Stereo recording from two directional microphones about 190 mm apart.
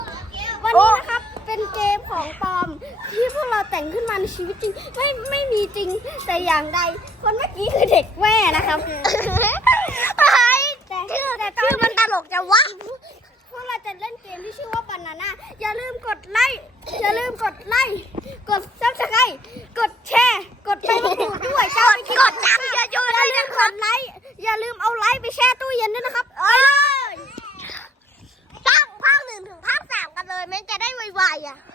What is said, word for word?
วันนี้นะครับเป็นเกมของปลอมที่พวกเราแต่งขึ้นมาในชีวิตจริงไม่ไม่มีจริงแต่อย่างใดคนเมื่อกี้คือเด็กแม่นะครับแต่แต่ชื่อมันตลกจังวะพวกเราจะเล่นเกมที่ชื่อว่าบานาน่าอย่าลืมกดไลค์อย่าลืมกดไลค์กดซับสไครต์กดแชร์กดไปดูด้วยเจ้ากดตังค์เยอะๆอย่าลืมกดไลค์อย่าลืมเอาไลค์ไปแช่ตู้เย็นด้วยนะครับเอ้ยตั้งภาคหนึ่งถึงภาคสามกันเลยมันจะได้ไวๆอ่ะ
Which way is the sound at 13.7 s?
Centre (ahead or behind).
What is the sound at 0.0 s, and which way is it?
Children playing, 25° right (ahead or behind).